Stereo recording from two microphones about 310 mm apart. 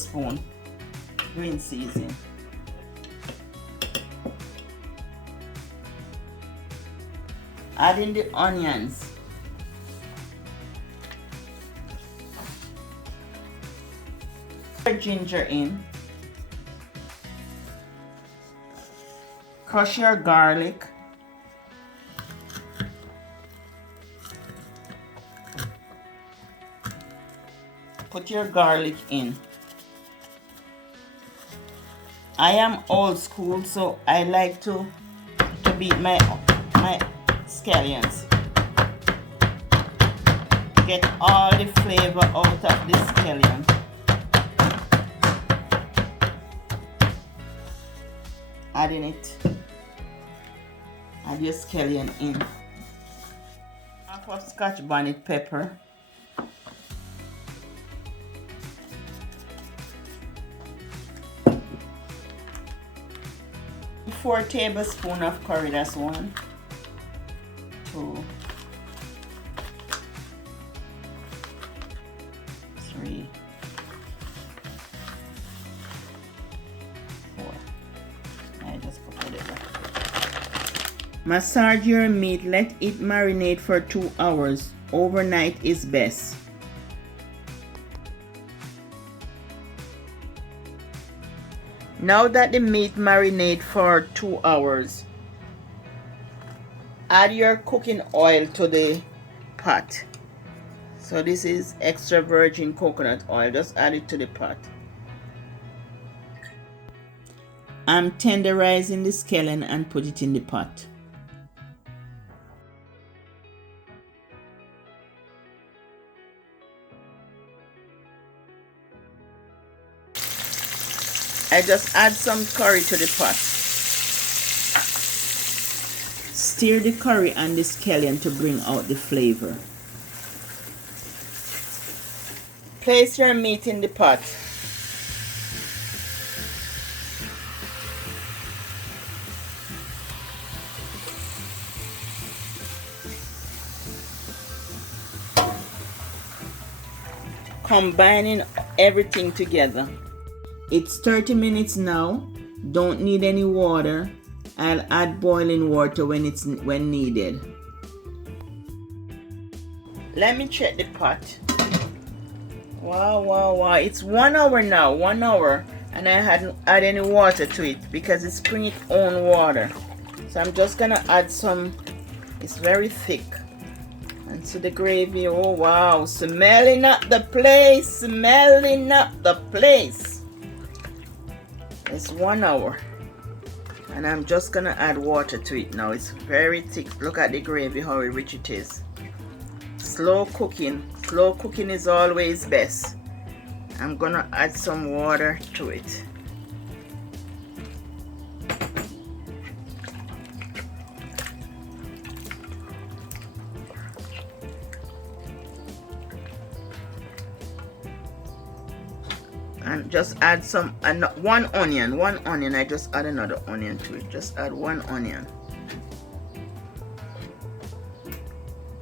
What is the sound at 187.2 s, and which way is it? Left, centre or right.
Speech, centre.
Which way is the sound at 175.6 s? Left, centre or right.
Centre.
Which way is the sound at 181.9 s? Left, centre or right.
Centre.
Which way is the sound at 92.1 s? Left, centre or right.
Centre.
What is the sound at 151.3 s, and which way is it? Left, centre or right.
A woman's voice, centre.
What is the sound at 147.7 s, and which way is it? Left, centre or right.
Speech, left.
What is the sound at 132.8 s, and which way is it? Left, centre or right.
A woman's voice, centre.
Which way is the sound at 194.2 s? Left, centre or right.
Centre.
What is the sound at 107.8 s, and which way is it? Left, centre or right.
Speech, centre.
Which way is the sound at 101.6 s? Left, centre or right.
Centre.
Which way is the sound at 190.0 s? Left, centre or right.
Centre.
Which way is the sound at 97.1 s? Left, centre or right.
Centre.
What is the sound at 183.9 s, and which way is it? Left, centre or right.
Speech, centre.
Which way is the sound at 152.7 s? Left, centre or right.
Centre.